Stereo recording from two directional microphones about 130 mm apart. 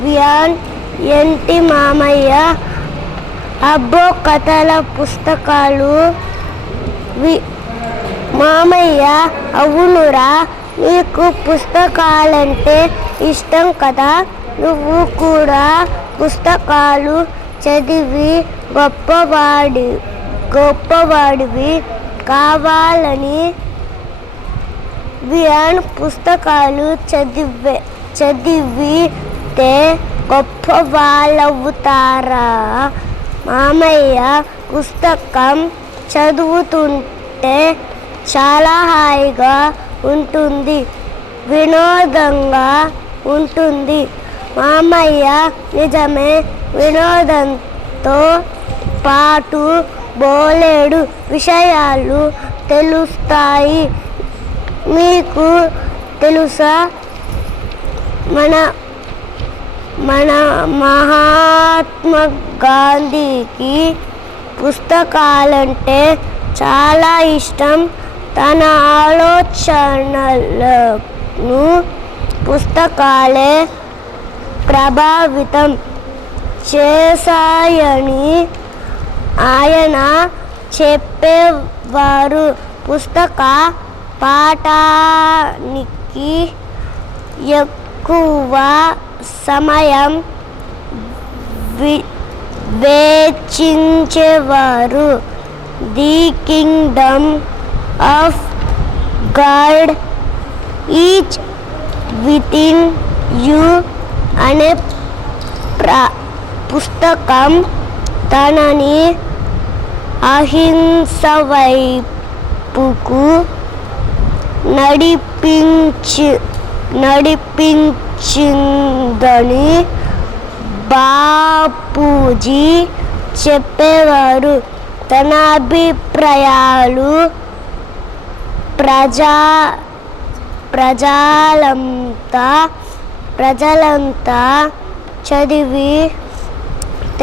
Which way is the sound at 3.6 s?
10° left (ahead or behind).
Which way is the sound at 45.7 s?
15° left (ahead or behind).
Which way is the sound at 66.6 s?
Centre (ahead or behind).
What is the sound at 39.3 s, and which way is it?
Speech, 5° left (ahead or behind).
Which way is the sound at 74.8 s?
10° left (ahead or behind).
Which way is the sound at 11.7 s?
15° left (ahead or behind).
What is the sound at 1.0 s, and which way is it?
A woman's voice, 15° left (ahead or behind).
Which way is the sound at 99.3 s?
Centre (ahead or behind).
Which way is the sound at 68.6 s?
5° left (ahead or behind).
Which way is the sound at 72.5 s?
15° left (ahead or behind).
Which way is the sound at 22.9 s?
15° left (ahead or behind).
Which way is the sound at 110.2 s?
Centre (ahead or behind).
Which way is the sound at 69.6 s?
5° left (ahead or behind).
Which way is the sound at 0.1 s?
25° left (ahead or behind).